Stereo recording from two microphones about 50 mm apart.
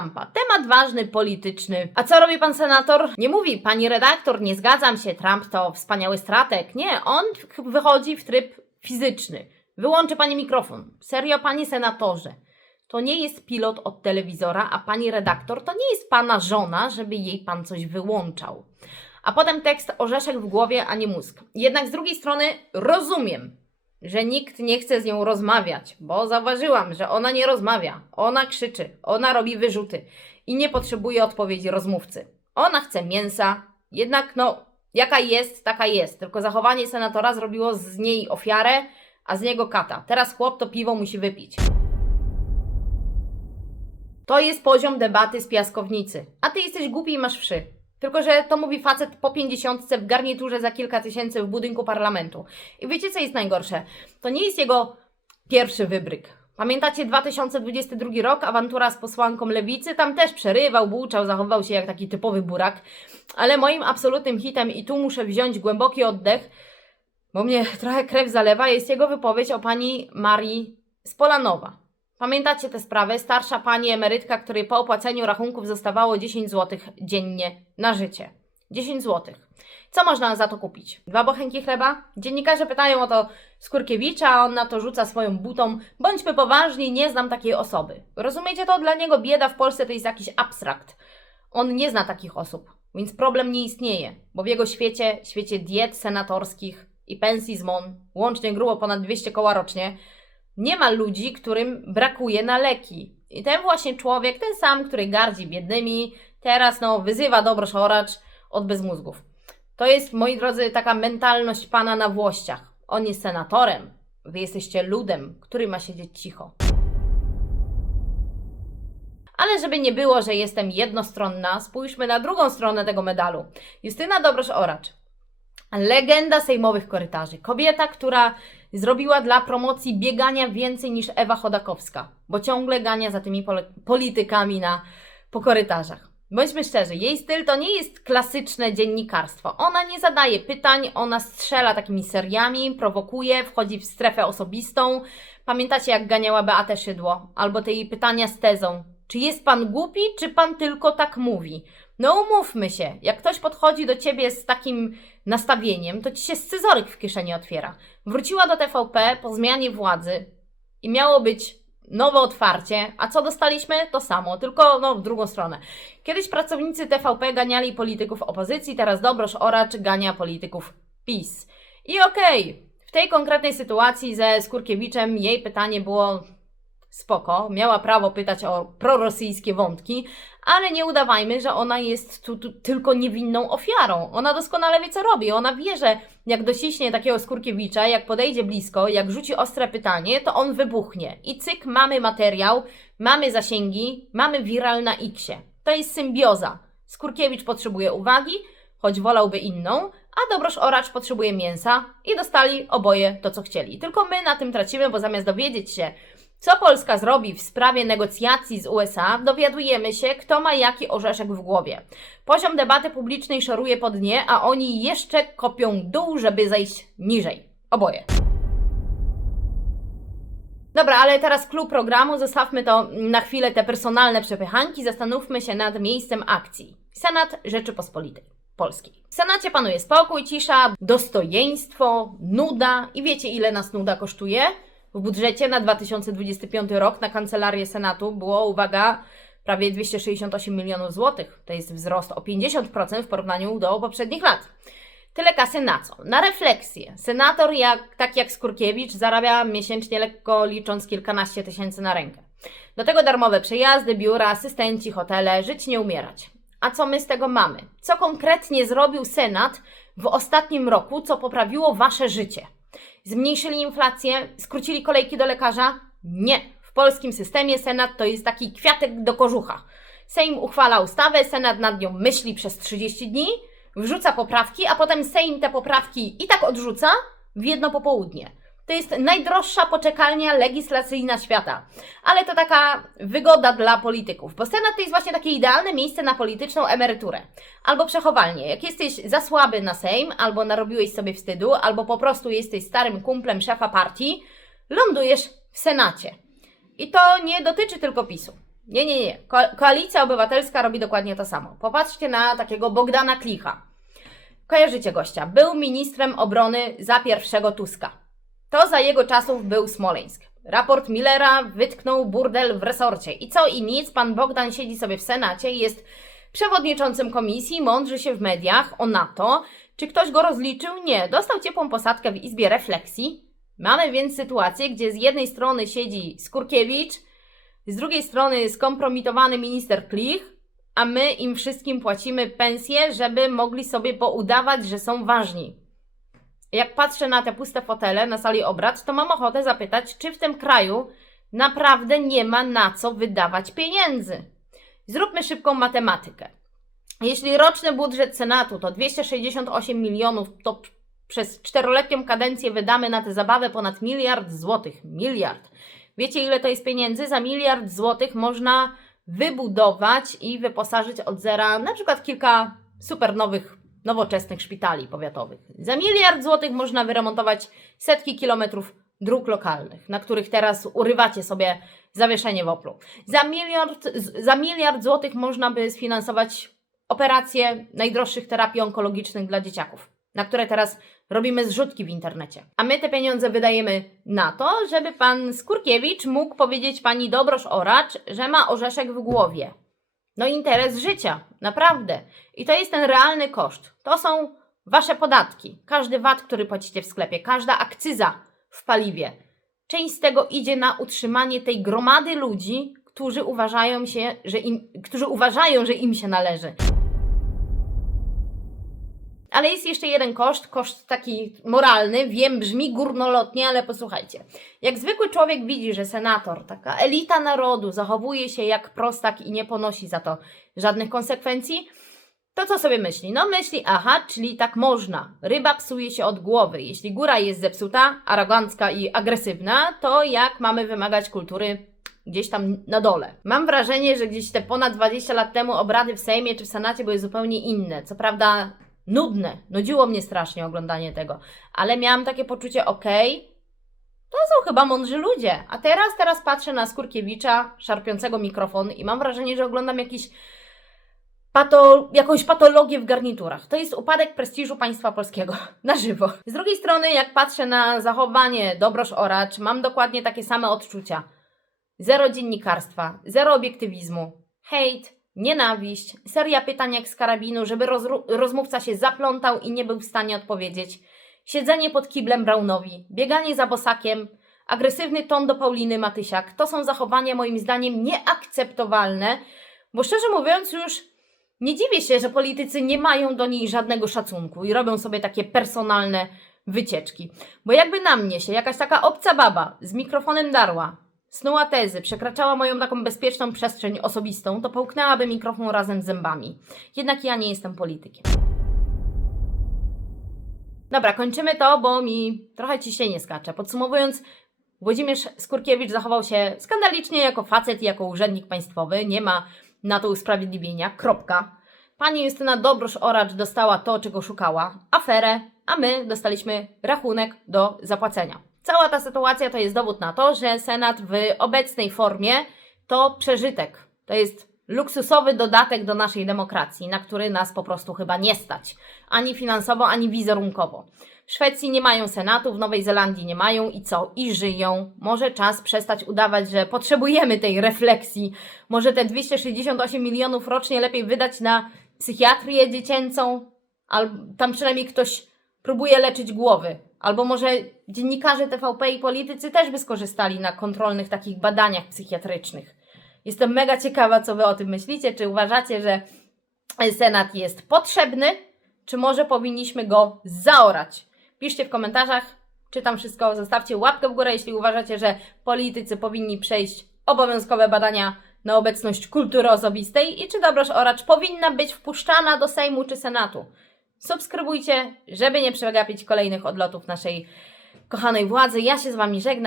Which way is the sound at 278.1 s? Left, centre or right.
Right.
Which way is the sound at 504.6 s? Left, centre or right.
Right.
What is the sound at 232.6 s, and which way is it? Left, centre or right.
A woman's voice, right.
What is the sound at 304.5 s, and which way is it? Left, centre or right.
A woman's voice, right.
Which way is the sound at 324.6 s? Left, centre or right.
Right.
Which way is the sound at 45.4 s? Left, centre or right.
Right.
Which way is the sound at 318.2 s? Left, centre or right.
Right.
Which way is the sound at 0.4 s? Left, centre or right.
Right.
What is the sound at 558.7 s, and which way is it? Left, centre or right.
A woman's voice, right.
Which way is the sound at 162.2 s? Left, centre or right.
Right.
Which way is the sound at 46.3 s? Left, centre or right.
Right.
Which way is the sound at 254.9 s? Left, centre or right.
Right.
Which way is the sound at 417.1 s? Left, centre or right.
Right.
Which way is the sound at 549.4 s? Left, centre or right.
Right.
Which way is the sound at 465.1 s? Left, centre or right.
Right.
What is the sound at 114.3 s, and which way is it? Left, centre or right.
Speech, right.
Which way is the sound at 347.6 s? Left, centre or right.
Right.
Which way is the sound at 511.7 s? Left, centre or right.
Right.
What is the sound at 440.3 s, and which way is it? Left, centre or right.
A woman's voice, right.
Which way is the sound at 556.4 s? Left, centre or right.
Right.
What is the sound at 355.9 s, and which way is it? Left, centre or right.
A woman's voice, right.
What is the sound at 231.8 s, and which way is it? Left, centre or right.
A woman's voice, right.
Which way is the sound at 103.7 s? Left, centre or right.
Centre.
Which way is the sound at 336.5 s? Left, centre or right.
Right.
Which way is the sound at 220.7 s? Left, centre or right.
Right.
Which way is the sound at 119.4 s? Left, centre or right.
Right.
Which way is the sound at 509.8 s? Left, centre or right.
Right.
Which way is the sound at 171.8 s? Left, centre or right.
Right.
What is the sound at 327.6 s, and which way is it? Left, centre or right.
A woman's voice, right.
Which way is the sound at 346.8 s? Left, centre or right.
Right.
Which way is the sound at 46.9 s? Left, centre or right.
Right.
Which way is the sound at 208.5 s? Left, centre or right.
Right.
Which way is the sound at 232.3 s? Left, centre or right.
Centre.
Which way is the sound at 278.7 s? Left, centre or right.
Right.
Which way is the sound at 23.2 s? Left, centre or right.
Right.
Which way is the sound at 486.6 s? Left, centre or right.
Right.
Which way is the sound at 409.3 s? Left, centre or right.
Right.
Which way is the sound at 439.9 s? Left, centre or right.
Right.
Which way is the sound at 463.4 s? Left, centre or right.
Right.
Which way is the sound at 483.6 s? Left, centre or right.
Right.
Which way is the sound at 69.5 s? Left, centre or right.
Right.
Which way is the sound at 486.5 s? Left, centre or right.
Right.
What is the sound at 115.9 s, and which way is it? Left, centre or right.
Speech, right.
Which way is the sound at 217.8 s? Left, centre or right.
Right.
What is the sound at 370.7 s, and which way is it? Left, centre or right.
Speech, right.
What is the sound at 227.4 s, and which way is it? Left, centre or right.
A woman's voice, right.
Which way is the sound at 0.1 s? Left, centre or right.
Right.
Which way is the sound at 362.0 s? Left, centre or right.
Right.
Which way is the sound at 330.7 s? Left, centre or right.
Right.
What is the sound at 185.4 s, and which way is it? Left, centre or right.
Speech, right.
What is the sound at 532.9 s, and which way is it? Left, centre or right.
Speech, right.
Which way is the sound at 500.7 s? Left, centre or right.
Right.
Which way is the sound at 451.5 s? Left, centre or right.
Right.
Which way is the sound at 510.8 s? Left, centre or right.
Right.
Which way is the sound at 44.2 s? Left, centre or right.
Right.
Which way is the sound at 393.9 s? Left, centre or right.
Right.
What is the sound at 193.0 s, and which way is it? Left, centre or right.
Speech, right.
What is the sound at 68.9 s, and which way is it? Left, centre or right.
A woman's voice, right.